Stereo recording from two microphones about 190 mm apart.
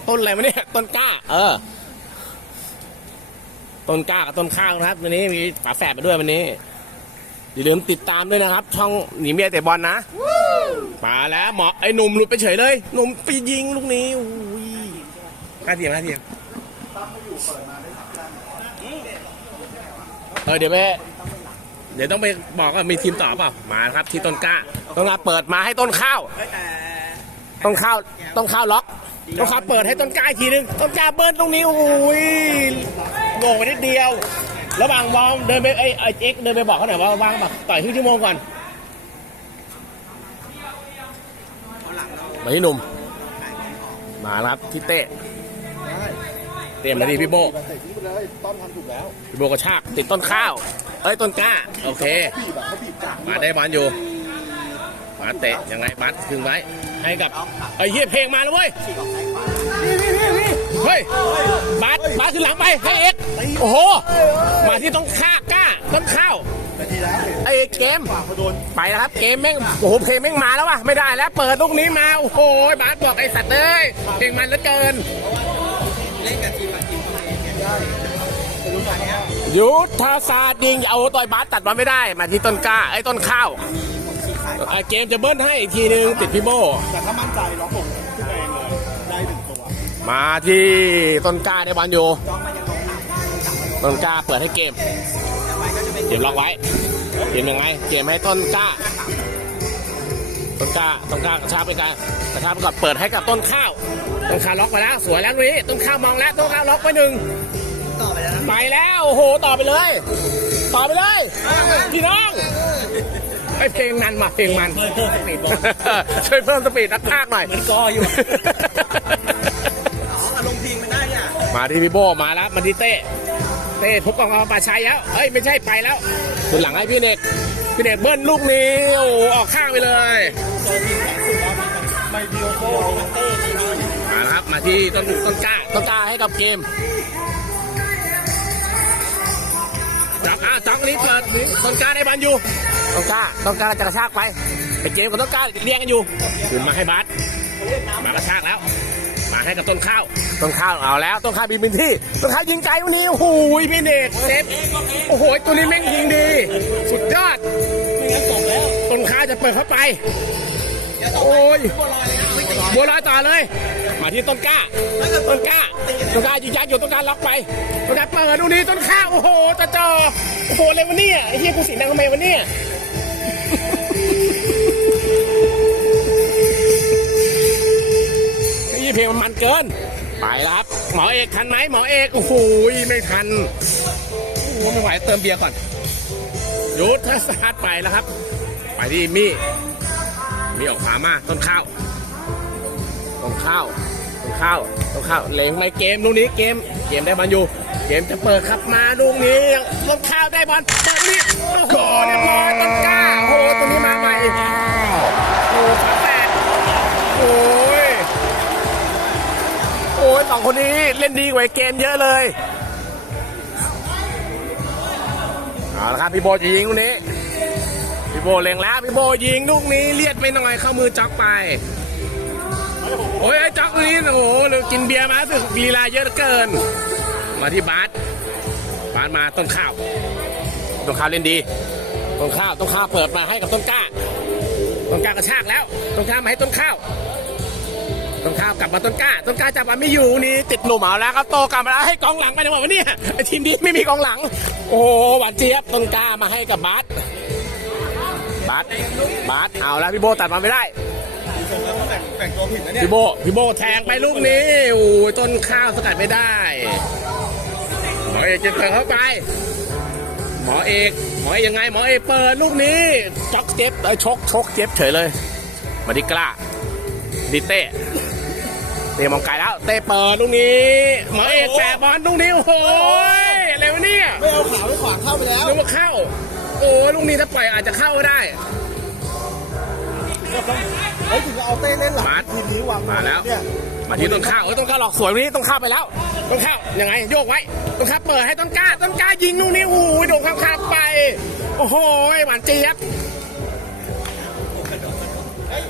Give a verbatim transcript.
ต้นอะไรมาเนี่ยต้นกล้าเออต้นกล้ากับต้นข้าวนะครับวันนี้มีฝาแฝดมาด้วยวันนี้อย่าลืมติดตามด้วยนะครับช่องหนีเมียเตะบอลนะมาแล้วหมอไอ้หนุ่มหลุดไปเฉยเลยหนุ่มไปยิงลูกนี้อุ้ยห้าเทียมห้าเทียมเออเดี๋ยวไปเดี๋ยวต้องไปบอกว่ามีทีมต่อเปล่ามาครับที่ต้นกล้าต้นกล้าเปิดมาให้ต้นข้าวต้นข้าวต้นข้าวล็อกต้นข้าวเปิดให้ต้นกล้าทีนึงต้นกล้าเบิร์นตรงนี้อุ้ยโง่ไปนิดเดียวระหว่างวอร์มเดินไปไอ้ไอ้เอ็กเดินไปบอกเขาหน่อยว่าวางแบบต่อยครึ่งชั่วโมงก่อนมาที่หนุ่มมาครับที่เตะเตรียมมาดีพี่โบพี่โบกระชากติดต้นข้าวเอ้ยต้นกล้าโอเคมาได้บอลอยู่มาเตะยังไงบัสถึงไว้ให้กับไอ้เหี้ยเพลงมาแล้วเว้ยเฮ้ยบัสบัสขึ้นหลังไปให้เอ็กโอ้โหมาที่ต้องฆ่ากล้าต้นข้าวไอ้เกมไปแล้วครับเกมแม่งโอ้โหเพลงแม่งมาแล้ววะไม่ได้แล้วเปิดลูกนี้มาโอ้โหบัสบอกไอ้สัตว์เลยเพลงมันเหลือเกินเล่นกับทีมมาทีมยุทธศาสตร์ยิงเอาต่อยบัสตัดมาไม่ได้มาที่ต้นกล้าไอ้ต้นข้าวไอ้เกมจะเบิ้ลให้อีกทีนึงติดพี่โบแต่ถ้ามั่นใจล็อกผมขึ้นเองเลยได้ถึงตัวมาที่ต้นกล้าได้บอลอยู่ต้นกล้าเปิดให้เกมเกมล็อกไว้เกมยังไงเกมให้ต้นกล้าต้นกล้าต้นกล้ากระชากไปกันกระชากไปก่อนเปิดให้กับต้นข้าวต้นข้าวล็อกไปแล้วสวยแล้วนี้ต้นข้าวมองแล้วต้นข้าวล็อกไปหนึ่งไปแล้วโอ้โหต่อไปเลยต่อไปเลยพี่น้องไอเพลงมันมาเพลงมันช่วยเพิ่มสปีดนักพากหน่อยมันก็อยู่อารมณ์เพลงมันได้เนี่ยมาที่พี่โบมาแล้วมาที่เต้เต้ทุบกองเอาป่าชัยแล้วเอ้ยไม่ใช่ไปแล้วคุณหลังให้พี่เด็กพี่เด็กเบิ้ลลูกนี้โอ้ออกข้างไปเลยมาครับมาที่ต้นต้นกล้าต้นกล้าให้กับเกมจับอ่ะจับนี้เปิดต้นกล้าได้บอลอยู่ต้นกล้าต้นกล้าจะกระชากไปไปเกมกับต้นกล้าเลี้ยงกันอยู่ขึ้นมาให้บัสมากระชากแล้วมาให้กับต้นข้าวต้นข้าวเอาแล้วต้นข้าวบินเป็นที่ต้นข้าวยิงไกลวันนี้โอ้โหพี่เด็กเซฟโอ้โหตัวนี้แม่งยิงดีสุดยอดต้นข้าวจะเปิดเข้าไปโอ้ยบัวลอยต่อเลยมาที่ต้นกล้าต้นกล้าต้นกล้ายิงยักษ์อยู่ต้นกล้าล็อกไปต้นกล้าเปิดดูนี้ต้นข้าวโอ้โหจะจ่อโอ้โหเลยวันนี้ไอ้เหี้ยกูสีดังทำไมวันนี้ไอ้เหี้ยเพลงมันมันเกินไปแล้วครับหมอเอกทันไหมหมอเอกโอ้โหไม่ทันโอ้โหไม่ไหวเติมเบียร์ก่อนยุทธศาสตร์ไปแล้วครับไปที่มี่มีออกขวามาต้นข้าวต้นข้าวต้นข้าวต้นข้าวเล็งไปเกมลูกนี้เกมเกมได้บอลอยู่เกมจะเปิดขับมาลูกนี้ต้นข้าวได้บอลตอนนี้โอ้โหเรียบร้อยต้นกล้าโอ้โหตัวนี้มาใหม่โอ้ฝาแฝดโอ้ยโอ้ยสองคนนี้เล่นดีกว่าเกมเยอะเลยเอาละครับพี่โบจะยิงลูกนี้พี่โบเล็งแล้วพี่โบยิงลูกนี้เลียดไปหน่อยเข้ามือจ็อกไปโอ้ยไอ้จ็อกนี้โอ้โหเรากินเบียร์มาสึกลีลาเยอะเกินมาที่บาสบาสมาต้นข้าวต้นข้าวเล่นดีต้นข้าวต้นข้าวเปิดมาให้กับต้นกล้าต้นกล้ากระชากแล้วต้นข้าวมาให้ต้นข้าวต้นข้าวกลับมาต้นกล้าต้นกล้าจับมาไม่อยู่นี่ติดหนุ่มเอาแล้วครับโตกลับมาแล้วให้กองหลังไปในวันนี้ไอ้ทีมนี้ไม่มีกองหลังโอ้หวานเจี๊ยบต้นกล้ามาให้กับบาสบาสบาสเอาแล้วพี่โบตัดมาไม่ได้พี่โบพี่โบแทงไปลูกนี้โอ้ยต้นข้าวสกัดไม่ได้หมอเอกจะเปิดเข้าไปหมอเอกหมอเอกยังไงหมอเอกเปิดลูกนี้จ็อกเจ็บเอ้ยชกชกเจ็บเฉยเลยมาดิกล้าดิเต้เตะมองไกลแล้วเตะเปิดลูกนี้หมอเอกแปะบอลลูกนี้โอ้โหอะไรวะเนี่ยไม่เอาขาไปขวางเข้าไปแล้วลูกมาเข้าโอ้ลูกนี้ถ้าปล่อยอาจจะเข้าได้เฮ้ยถึงจะเอาเต้เล่นหลังทีมนี้วางมาแล้วมาที่ต้นข้าวเอ้ยต้นข้าวหลอกสวยนี้ต้นข้าวไปแล้วต้นข้าวยังไงโยกไว้ต้นข้าวเปิดให้ต้นกล้าต้นกล้ายิงลูกนี้โอ้ยโดนข้างๆไปโอ้โหหวานเจี๊ยบ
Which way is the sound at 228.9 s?
60° right (ahead or behind).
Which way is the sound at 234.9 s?
45° left (ahead or behind).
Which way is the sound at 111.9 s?
35° left (ahead or behind).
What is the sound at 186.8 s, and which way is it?
Speech, 50° right (ahead or behind).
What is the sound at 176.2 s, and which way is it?
Music, 40° left (ahead or behind).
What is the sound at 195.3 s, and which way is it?
Speech, 20° left (ahead or behind).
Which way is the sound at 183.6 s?
35° left (ahead or behind).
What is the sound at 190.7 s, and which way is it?
Speech, 65° right (ahead or behind).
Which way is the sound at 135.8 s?
25° right (ahead or behind).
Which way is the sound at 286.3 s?
40° left (ahead or behind).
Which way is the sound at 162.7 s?
60° left (ahead or behind).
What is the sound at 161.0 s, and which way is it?
Speech, 60° left (ahead or behind).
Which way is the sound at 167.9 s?
50° left (ahead or behind).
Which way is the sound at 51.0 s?
25° right (ahead or behind).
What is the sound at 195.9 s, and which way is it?
Speech, 55° left (ahead or behind).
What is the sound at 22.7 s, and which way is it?
Speech, 55° right (ahead or behind).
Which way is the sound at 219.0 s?
30° right (ahead or behind).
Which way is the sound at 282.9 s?
65° right (ahead or behind).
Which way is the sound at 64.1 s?
50° left (ahead or behind).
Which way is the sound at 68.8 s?
15° right (ahead or behind).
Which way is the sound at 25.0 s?
30° right (ahead or behind).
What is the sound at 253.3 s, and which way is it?
Speech, 40° right (ahead or behind).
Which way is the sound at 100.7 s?
30° right (ahead or behind).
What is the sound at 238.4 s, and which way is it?
Speech, 65° left (ahead or behind).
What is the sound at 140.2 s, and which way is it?
Music, 60° right (ahead or behind).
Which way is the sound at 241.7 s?
20° right (ahead or behind).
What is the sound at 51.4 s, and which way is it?
Speech, 40° right (ahead or behind).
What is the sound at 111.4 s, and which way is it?
Speech, 60° left (ahead or behind).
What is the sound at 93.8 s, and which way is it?
Speech, 25° right (ahead or behind).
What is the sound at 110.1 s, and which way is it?
Music, 60° left (ahead or behind).